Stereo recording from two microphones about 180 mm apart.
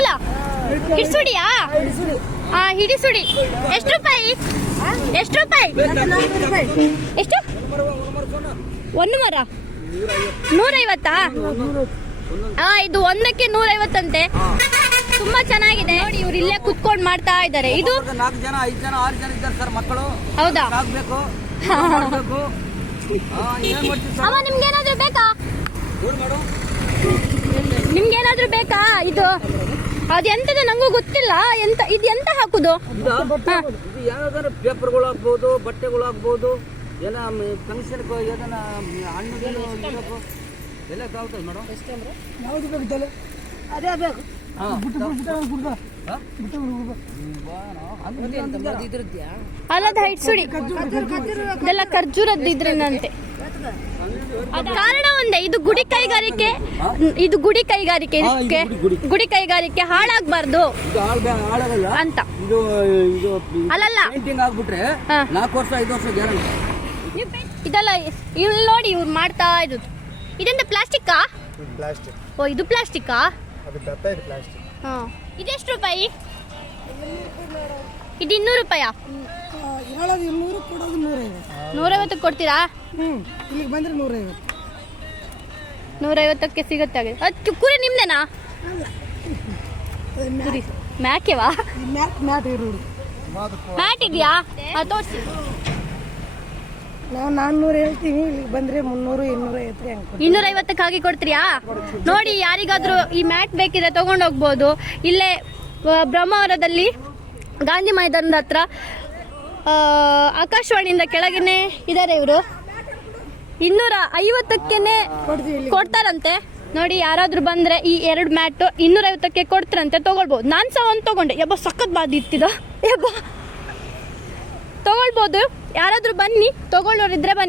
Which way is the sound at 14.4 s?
65° right (ahead or behind).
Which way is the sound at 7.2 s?
25° right (ahead or behind).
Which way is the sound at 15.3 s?
5° right (ahead or behind).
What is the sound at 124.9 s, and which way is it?
A woman's voice, 10° right (ahead or behind).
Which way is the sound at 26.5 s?
70° right (ahead or behind).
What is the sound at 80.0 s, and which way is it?
Speech, 45° left (ahead or behind).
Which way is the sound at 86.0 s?
5° right (ahead or behind).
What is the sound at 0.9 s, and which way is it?
Speech, centre (ahead or behind).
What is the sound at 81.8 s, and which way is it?
Speech, centre (ahead or behind).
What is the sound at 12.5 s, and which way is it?
Speech, 5° right (ahead or behind).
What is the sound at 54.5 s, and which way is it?
Speech, 5° right (ahead or behind).